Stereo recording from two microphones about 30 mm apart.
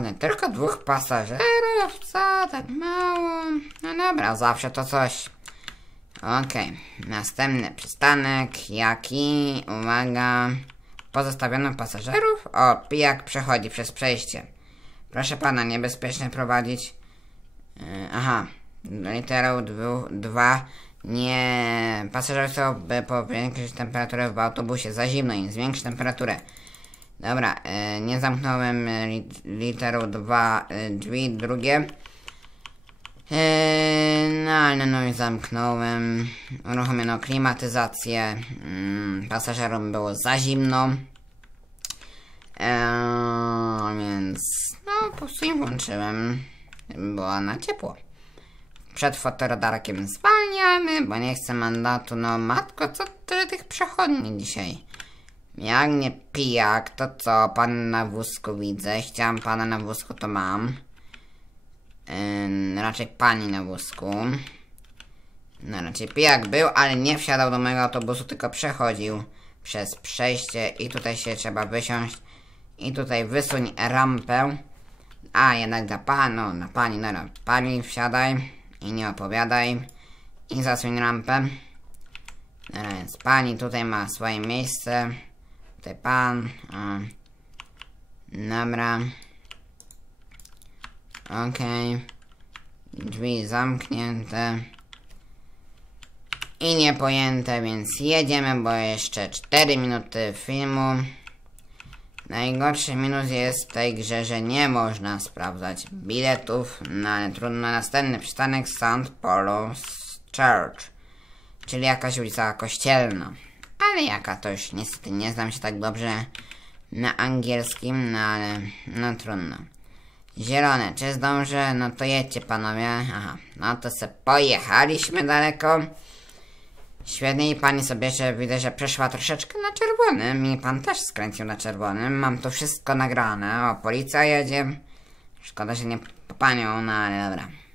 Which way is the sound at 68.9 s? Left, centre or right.
Centre.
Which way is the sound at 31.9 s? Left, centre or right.
Centre.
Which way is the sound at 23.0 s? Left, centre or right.
Centre.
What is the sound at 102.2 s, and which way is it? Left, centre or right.
Speech, centre.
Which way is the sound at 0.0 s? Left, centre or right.
Right.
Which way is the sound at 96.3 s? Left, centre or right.
Centre.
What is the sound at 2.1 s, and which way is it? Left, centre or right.
Speech, centre.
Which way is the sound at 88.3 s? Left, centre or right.
Centre.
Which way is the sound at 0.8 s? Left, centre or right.
Right.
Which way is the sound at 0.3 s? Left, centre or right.
Centre.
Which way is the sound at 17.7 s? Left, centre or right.
Right.